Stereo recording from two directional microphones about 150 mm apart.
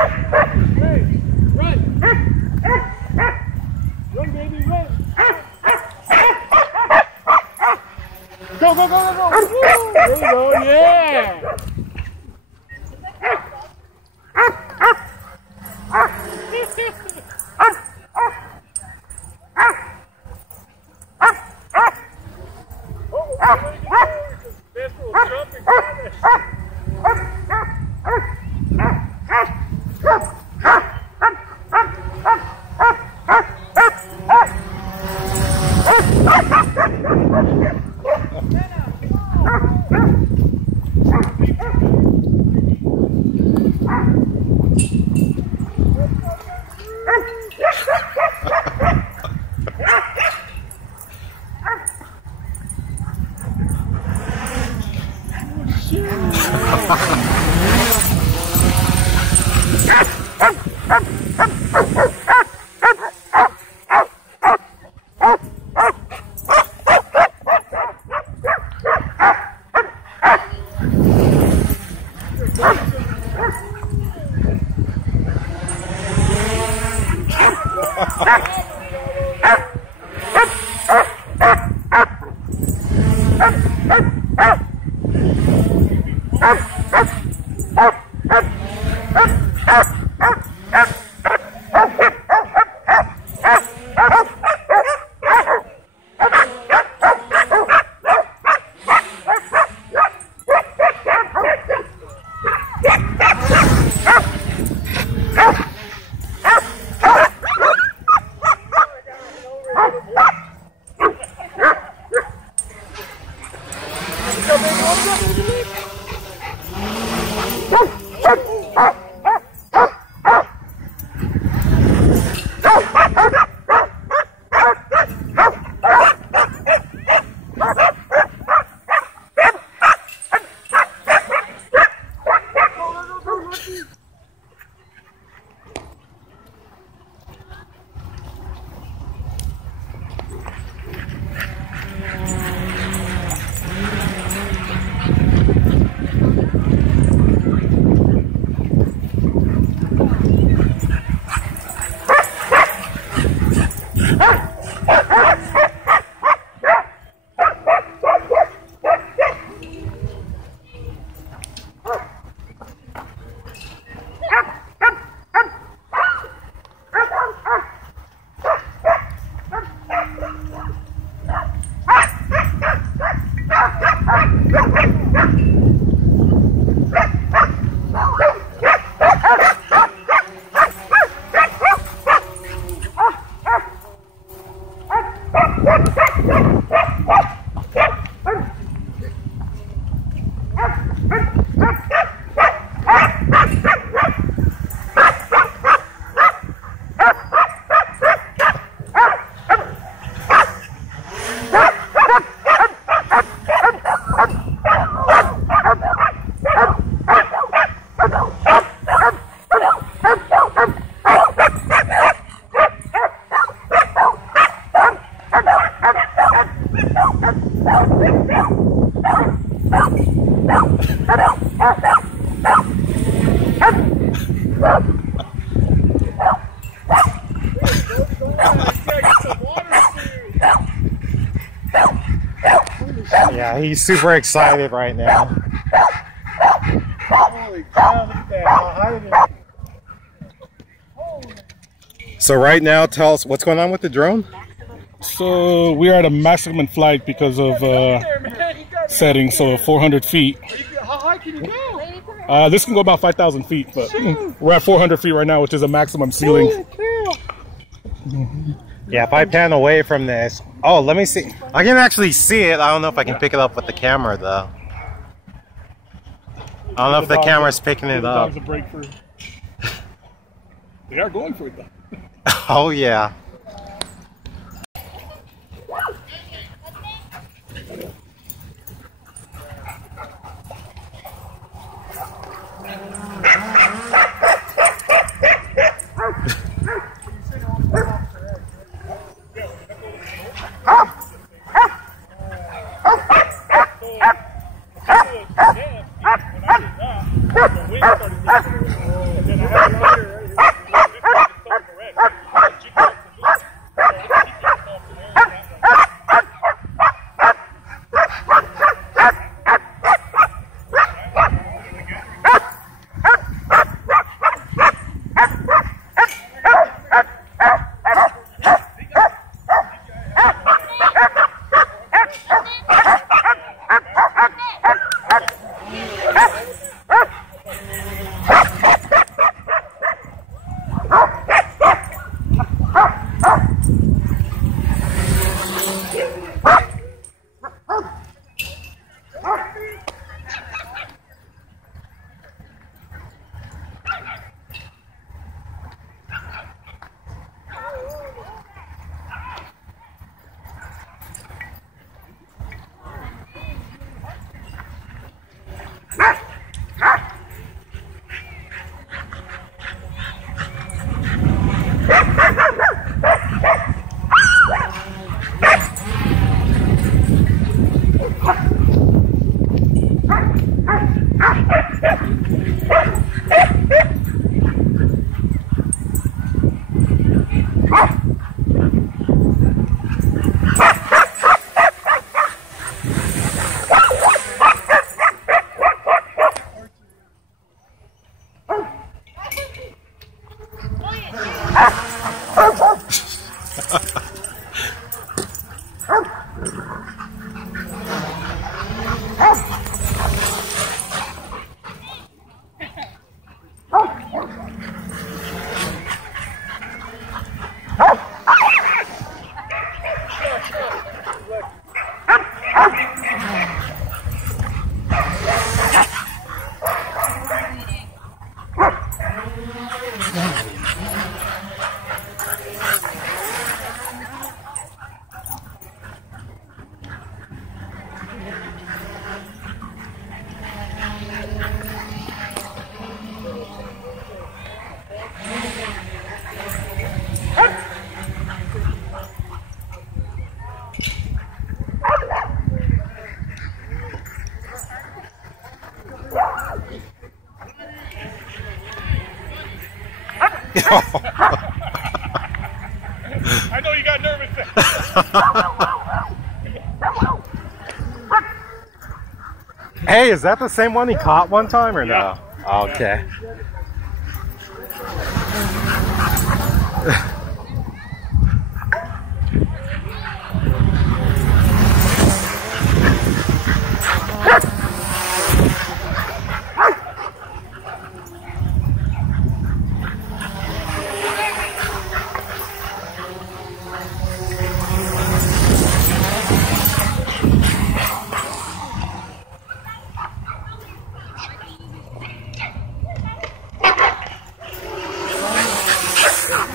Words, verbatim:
Go, go, go, go, go! Woo! There you go, yeah! Yeah, he's super excited right now. Holy cow, look at that. How high it is. So right now, tell us what's going on with the drone? So we are at a maximum flight because of uh, settings, so four hundred feet. How high can you go? Uh, this can go about five thousand feet, but we're at four hundred feet right now, which is a maximum ceiling. Yeah, if I pan away from this, oh, let me see. I can actually see it. I don't know if I can pick it up with the camera though. I don't know if the camera's picking it up. The dogs a break for... They are going for it though. Oh yeah. I know you got nervous. Hey, is that the same one he caught one time or yeah. no? Okay.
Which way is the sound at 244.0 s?
5° left (ahead or behind).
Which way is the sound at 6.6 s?
40° right (ahead or behind).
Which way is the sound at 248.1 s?
45° right (ahead or behind).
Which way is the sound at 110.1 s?
25° left (ahead or behind).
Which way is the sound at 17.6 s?
10° right (ahead or behind).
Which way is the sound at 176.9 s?
10° right (ahead or behind).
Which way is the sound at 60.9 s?
20° left (ahead or behind).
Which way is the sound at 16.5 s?
55° left (ahead or behind).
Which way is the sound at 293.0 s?
55° left (ahead or behind).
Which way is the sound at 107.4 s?
25° left (ahead or behind).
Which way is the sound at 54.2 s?
10° right (ahead or behind).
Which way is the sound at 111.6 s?
15° right (ahead or behind).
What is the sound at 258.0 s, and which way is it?
Speech, 55° left (ahead or behind).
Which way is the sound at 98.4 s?
10° left (ahead or behind).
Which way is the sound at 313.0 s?
15° right (ahead or behind).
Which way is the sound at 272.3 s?
5° left (ahead or behind).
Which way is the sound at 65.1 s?
25° right (ahead or behind).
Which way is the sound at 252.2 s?
50° left (ahead or behind).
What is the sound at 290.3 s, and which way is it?
Bow-wow, 15° right (ahead or behind).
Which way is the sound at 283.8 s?
30° right (ahead or behind).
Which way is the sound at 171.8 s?
10° right (ahead or behind).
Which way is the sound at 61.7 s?
15° left (ahead or behind).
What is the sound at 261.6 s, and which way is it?
Speech, 10° right (ahead or behind).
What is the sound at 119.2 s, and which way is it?
Dog, 10° left (ahead or behind).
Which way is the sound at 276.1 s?
35° right (ahead or behind).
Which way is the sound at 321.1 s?
25° right (ahead or behind).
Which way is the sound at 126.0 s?
50° right (ahead or behind).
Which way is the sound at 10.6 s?
70° left (ahead or behind).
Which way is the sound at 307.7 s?
Centre (ahead or behind).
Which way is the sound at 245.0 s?
40° left (ahead or behind).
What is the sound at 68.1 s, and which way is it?
Dog, 15° left (ahead or behind).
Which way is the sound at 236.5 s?
80° right.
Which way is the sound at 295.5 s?
65° left (ahead or behind).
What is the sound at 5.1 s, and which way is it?
Dog, 50° right (ahead or behind).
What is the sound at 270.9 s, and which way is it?
Cutlery, 50° left (ahead or behind).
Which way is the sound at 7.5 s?
20° right (ahead or behind).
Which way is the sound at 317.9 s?
25° right (ahead or behind).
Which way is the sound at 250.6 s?
45° right (ahead or behind).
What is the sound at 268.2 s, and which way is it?
Cutlery, 50° left (ahead or behind).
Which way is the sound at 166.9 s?
10° right (ahead or behind).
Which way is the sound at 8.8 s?
20° left (ahead or behind).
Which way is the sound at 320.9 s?
15° right (ahead or behind).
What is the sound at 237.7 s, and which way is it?
Speech, 25° right (ahead or behind).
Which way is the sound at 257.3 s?
55° left (ahead or behind).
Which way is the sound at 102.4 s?
30° right (ahead or behind).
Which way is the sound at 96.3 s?
10° right (ahead or behind).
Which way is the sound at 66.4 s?
40° right (ahead or behind).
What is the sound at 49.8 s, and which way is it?
Dog, 40° right (ahead or behind).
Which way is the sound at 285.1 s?
60° right (ahead or behind).